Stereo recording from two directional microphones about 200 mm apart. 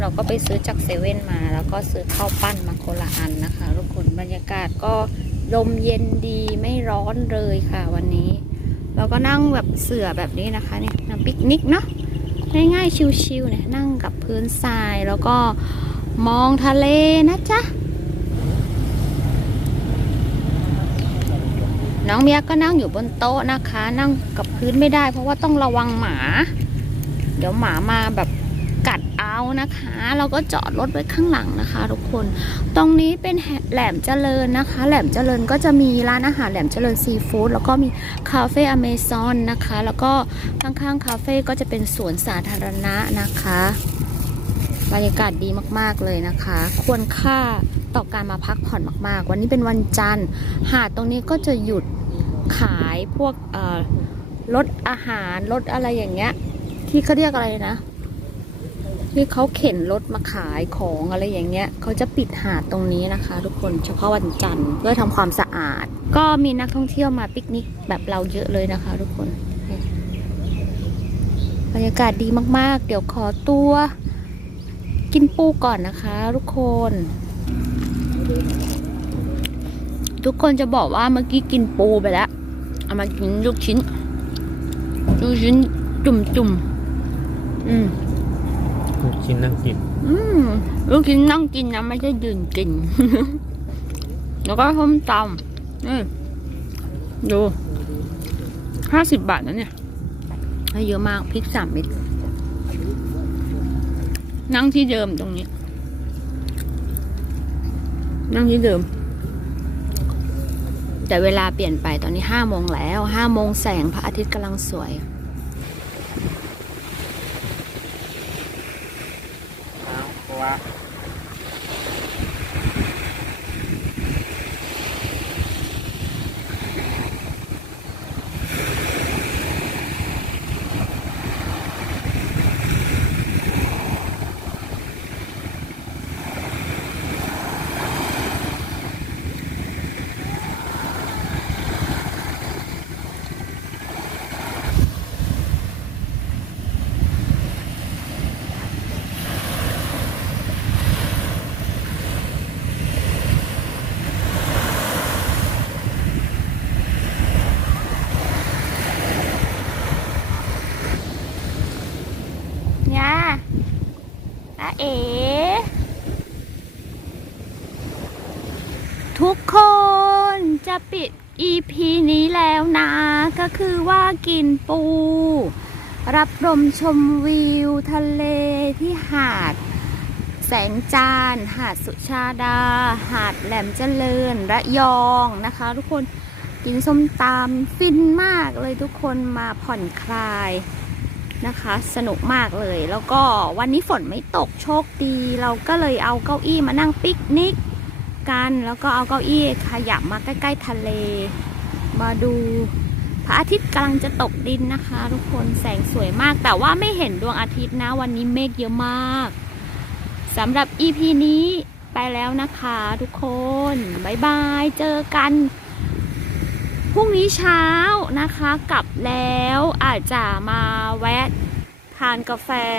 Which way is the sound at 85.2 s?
Centre (ahead or behind).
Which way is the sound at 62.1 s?
15° right (ahead or behind).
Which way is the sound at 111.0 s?
10° right (ahead or behind).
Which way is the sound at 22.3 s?
Centre (ahead or behind).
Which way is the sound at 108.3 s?
10° right (ahead or behind).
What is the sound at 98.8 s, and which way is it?
Speech, centre (ahead or behind).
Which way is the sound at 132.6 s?
60° right (ahead or behind).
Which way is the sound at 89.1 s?
20° left (ahead or behind).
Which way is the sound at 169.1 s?
10° right (ahead or behind).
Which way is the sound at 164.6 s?
5° right (ahead or behind).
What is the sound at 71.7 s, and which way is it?
Speech, 15° right (ahead or behind).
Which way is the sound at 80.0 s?
5° right (ahead or behind).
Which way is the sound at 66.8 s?
10° right (ahead or behind).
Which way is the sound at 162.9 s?
10° right (ahead or behind).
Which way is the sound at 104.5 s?
Centre (ahead or behind).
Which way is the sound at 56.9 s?
15° right (ahead or behind).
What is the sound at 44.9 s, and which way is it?
Speech, 25° right (ahead or behind).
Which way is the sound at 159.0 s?
45° right (ahead or behind).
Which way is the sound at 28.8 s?
Centre (ahead or behind).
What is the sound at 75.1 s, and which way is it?
Speech, 5° right (ahead or behind).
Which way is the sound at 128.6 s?
55° right (ahead or behind).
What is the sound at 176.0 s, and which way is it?
Child singing, 15° right (ahead or behind).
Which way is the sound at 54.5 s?
10° right (ahead or behind).